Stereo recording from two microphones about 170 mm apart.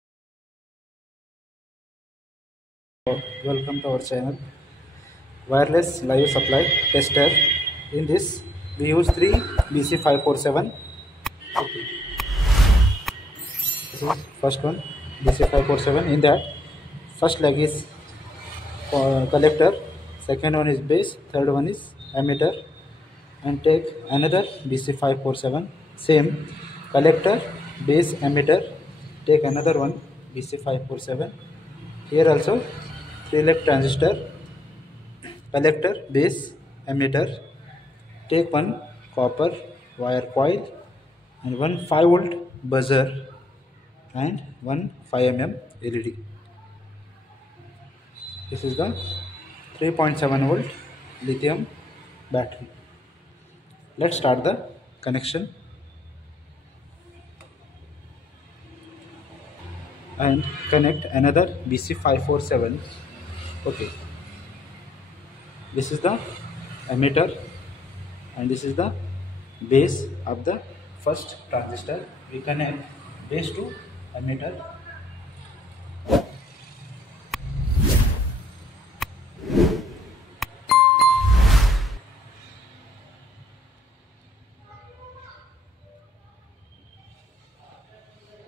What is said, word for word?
Welcome to our channel. Wireless live supply tester. In this we use three B C five forty-seven. Okay. This is first one, B C five forty-seven. In that first leg is uh, collector, second one is base, third one is emitter. And take another B C five forty-seven, same collector, base, emitter. Take another one B C five forty-seven. Here also three leg transistor, collector, base, emitter. Take one copper wire coil and one five volt buzzer and one five millimeter L E D. This is the three point seven volt lithium battery. Let's start the connection. And connect another B C five forty-seven. Okay, this is the emitter and this is the base of the first transistor. We connect base to emitter.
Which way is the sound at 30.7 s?
30° left (ahead or behind).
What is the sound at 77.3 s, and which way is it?
Music, centre (ahead or behind).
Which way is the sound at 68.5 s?
45° left (ahead or behind).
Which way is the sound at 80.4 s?
Centre (ahead or behind).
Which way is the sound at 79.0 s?
Centre (ahead or behind).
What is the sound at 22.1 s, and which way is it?
A man's voice, 25° left (ahead or behind).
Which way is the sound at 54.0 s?
35° left (ahead or behind).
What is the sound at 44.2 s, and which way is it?
A man's voice, 45° left (ahead or behind).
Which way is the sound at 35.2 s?
25° left (ahead or behind).